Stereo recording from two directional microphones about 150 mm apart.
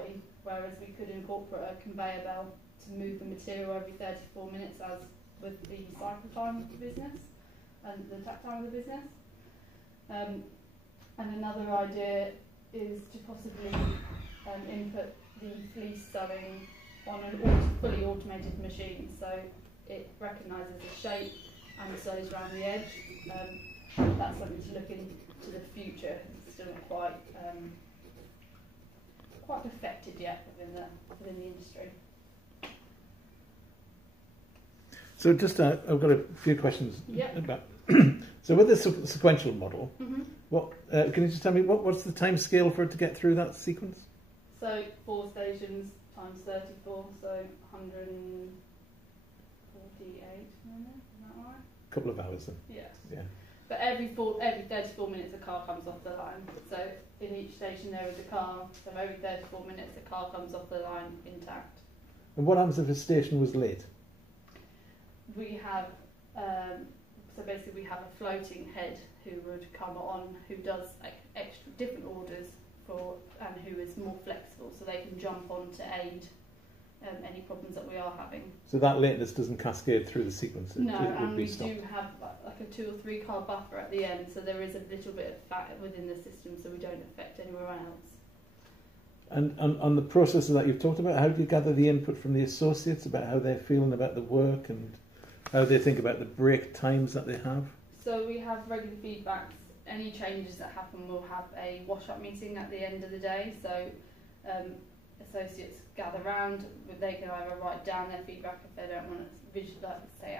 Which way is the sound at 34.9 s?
20° left (ahead or behind).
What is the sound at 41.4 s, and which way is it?
Speech, 10° left (ahead or behind).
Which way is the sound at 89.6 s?
25° left (ahead or behind).